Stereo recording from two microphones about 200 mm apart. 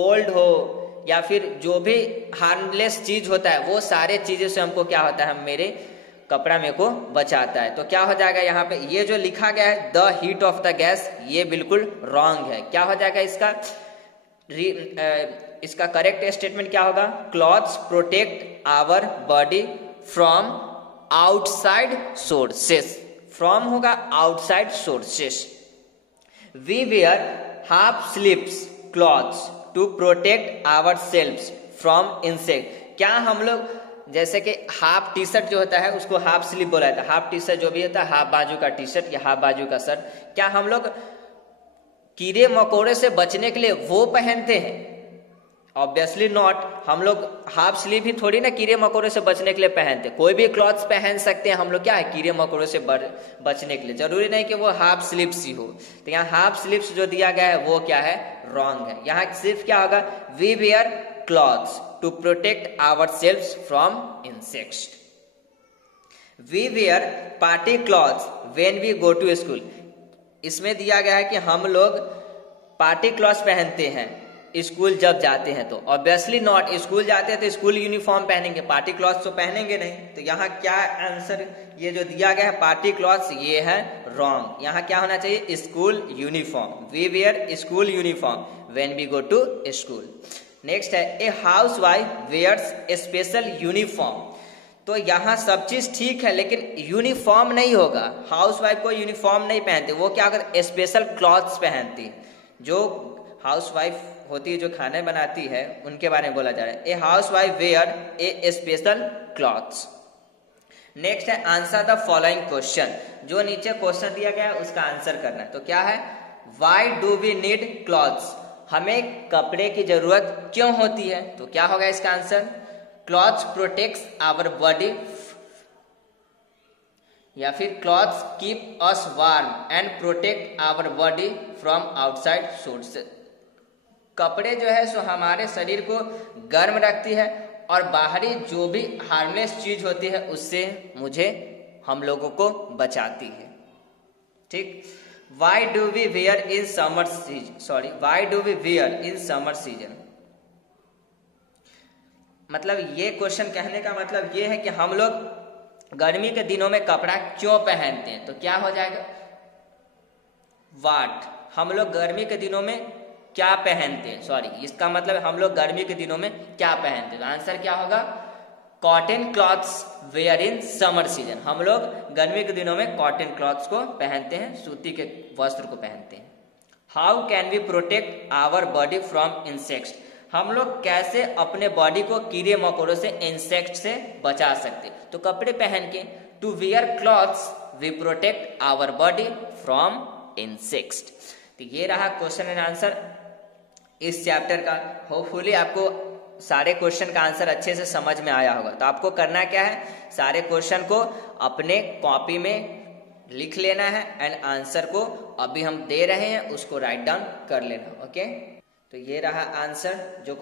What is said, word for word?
Gold हो या फिर जो भी हार्मलेस चीज होता है वो सारे चीजें से हमको क्या होता है, हम मेरे कपड़ा मेरे को बचाता है। तो क्या हो जाएगा यहाँ पे ये जो लिखा गया है the heat of the gas, ये बिल्कुल रॉन्ग है। क्या हो जाएगा इसका इसका करेक्ट स्टेटमेंट क्या होगा, clothes protect our body from outside sources, from होगा outside sources. We where half sleeves clothes to protect our selves from insect. क्या हम लोग जैसे कि हाफ टी शर्ट जो होता है उसको हाफ स्लीव बोला जाता है, हाफ टी शर्ट जो भी होता है हाफ बाजू का टी शर्ट या हाफ बाजू का शर्ट, क्या हम लोग कीड़े मकोड़े से बचने के लिए वो पहनते हैं? Obviously not. हम लोग हाफ स्लीव ही थोड़ी ना कीड़े मकोड़े से बचने के लिए पहनते, कोई भी क्लॉथ्स पहन सकते हैं हम लोग क्या है, कीड़े मकोड़े से बचने के लिए, जरूरी नहीं कि वो हाफ स्लीव्स ही हो। तो यहाँ हाफ स्लीव्स जो दिया गया है वो क्या है, रॉन्ग है। यहाँ सिर्फ क्या होगा, we where clothes to protect our selves from insects. We where party clothes when we go to school. इसमें दिया गया है कि हम लोग पार्टी क्लॉथ्स पहनते हैं स्कूल जब जाते हैं, तो ऑब्वियसली नॉट। स्कूल जाते हैं तो स्कूल यूनिफॉर्म पहनेंगे, पार्टी क्लॉथ्स तो पहनेंगे नहीं। तो यहाँ क्या आंसर ये जो दिया गया है पार्टी क्लॉथ्स, ये है रॉन्ग। यहाँ क्या होना चाहिए, school uniform. We where school uniform when we go to school. Next है a house wife wears A special uniform. तो यहाँ सब चीज ठीक है लेकिन यूनिफॉर्म नहीं होगा। हाउस वाइफ को यूनिफॉर्म नहीं पहनते, वो क्या करते, स्पेशल क्लॉथ्स पहनती। जो हाउस वाइफ होती है जो खाने बनाती है उनके बारे में बोला जा रहा है। A house wife where A special clothes. Next है आंसर द फॉलोइंग क्वेश्चन। जो नीचे क्वेश्चन दिया गया है उसका आंसर करना है। तो क्या है, why do we need clothes. हमें कपड़े की जरूरत क्यों होती है? तो क्या होगा इसका answer, clothes protects our body, या फिर clothes keep us warm and protect our body from outside sources. कपड़े जो है सो हमारे शरीर को गर्म रखती है और बाहरी जो भी हार्मलेस चीज होती है उससे मुझे हम लोगों को बचाती है। ठीक। Why do we where in summer season, sorry why do we where in summer season. मतलब ये क्वेश्चन कहने का मतलब ये है कि हम लोग गर्मी के दिनों में कपड़ा क्यों पहनते हैं। तो क्या हो जाएगा, वाट, हम लोग गर्मी के दिनों में क्या पहनते हैं, सॉरी इसका मतलब हम लोग गर्मी के दिनों में क्या पहनते हैं। तो आंसर क्या होगा, cotton clothes where in summer season. हम लोग गर्मी के दिनों में कॉटन क्लॉथ्स को पहनते हैं, सूती के वस्त्र को पहनते हैं। How can we protect our body from insects. हम लोग कैसे अपने बॉडी को कीड़े मकोड़ों से, इंसेक्ट से बचा सकते। तो कपड़े पहन के, to where clothes we protect our body from insects. तो ये रहा क्वेश्चन एंड आंसर इस चैप्टर का। होपफुली आपको सारे क्वेश्चन का आंसर अच्छे से समझ में आया होगा। तो आपको करना क्या है, सारे क्वेश्चन को अपने कॉपी में लिख लेना है एंड आंसर को अभी हम दे रहे हैं उसको राइट डाउन कर लेना। ओके, तो ये रहा आंसर जो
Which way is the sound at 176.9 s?
50° left (ahead or behind).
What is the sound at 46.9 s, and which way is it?
A man's voice, 45° left (ahead or behind).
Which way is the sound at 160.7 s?
55° left (ahead or behind).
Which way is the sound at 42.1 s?
50° left (ahead or behind).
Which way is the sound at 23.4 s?
45° left (ahead or behind).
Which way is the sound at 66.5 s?
50° left (ahead or behind).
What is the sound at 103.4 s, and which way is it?
A man's voice, 50° left (ahead or behind).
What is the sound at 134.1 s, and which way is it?
A man's voice, 60° left (ahead or behind).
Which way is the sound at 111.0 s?
55° left (ahead or behind).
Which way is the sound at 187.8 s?
60° left (ahead or behind).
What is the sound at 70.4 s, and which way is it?
A man's voice, 50° left (ahead or behind).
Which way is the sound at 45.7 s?
50° left (ahead or behind).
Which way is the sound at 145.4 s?
50° left (ahead or behind).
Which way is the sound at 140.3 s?
60° left (ahead or behind).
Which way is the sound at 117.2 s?
50° left (ahead or behind).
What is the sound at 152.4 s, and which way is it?
A man's voice, 55° left (ahead or behind).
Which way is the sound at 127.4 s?
60° left (ahead or behind).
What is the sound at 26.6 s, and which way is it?
A woman's voice, 40° left (ahead or behind).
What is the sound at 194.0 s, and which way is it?
A man's voice, 55° left (ahead or behind).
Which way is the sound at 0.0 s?
40° left (ahead or behind).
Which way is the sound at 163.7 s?
55° left (ahead or behind).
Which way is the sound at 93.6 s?
50° left (ahead or behind).